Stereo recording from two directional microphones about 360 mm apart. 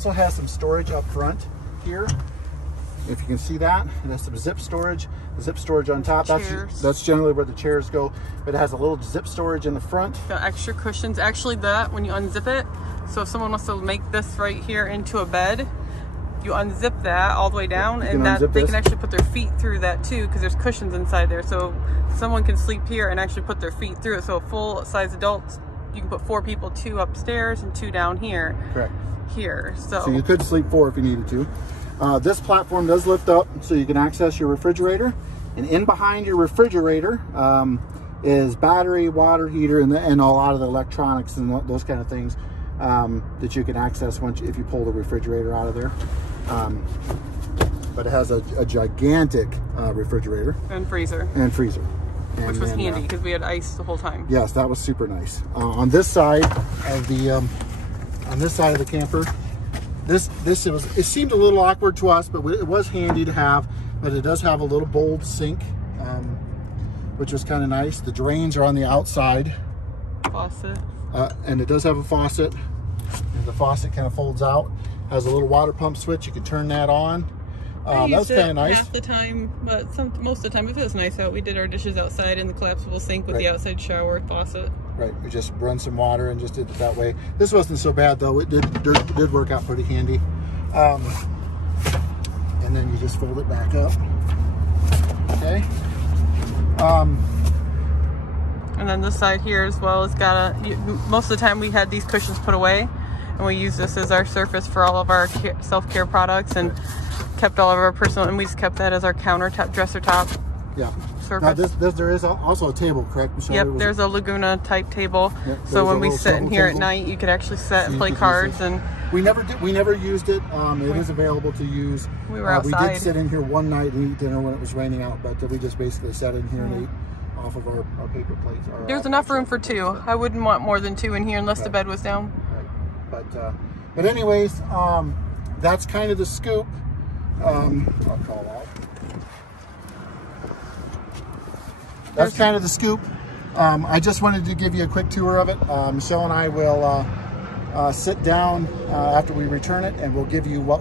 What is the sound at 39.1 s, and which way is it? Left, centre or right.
Speech, right.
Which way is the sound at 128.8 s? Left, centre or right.
Centre.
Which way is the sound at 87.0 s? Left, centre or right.
Centre.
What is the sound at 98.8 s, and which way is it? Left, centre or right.
Speech, centre.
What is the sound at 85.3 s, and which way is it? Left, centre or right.
Speech, left.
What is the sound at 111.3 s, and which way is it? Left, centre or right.
Speech, centre.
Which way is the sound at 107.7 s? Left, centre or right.
Centre.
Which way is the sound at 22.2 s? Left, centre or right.
Centre.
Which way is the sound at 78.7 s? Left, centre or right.
Right.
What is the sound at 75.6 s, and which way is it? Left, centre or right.
Speech, centre.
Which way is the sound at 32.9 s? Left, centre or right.
Centre.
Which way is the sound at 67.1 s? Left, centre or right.
Centre.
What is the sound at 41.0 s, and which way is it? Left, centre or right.
Speech, centre.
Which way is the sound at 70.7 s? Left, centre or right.
Left.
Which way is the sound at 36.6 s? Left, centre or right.
Right.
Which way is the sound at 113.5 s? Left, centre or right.
Centre.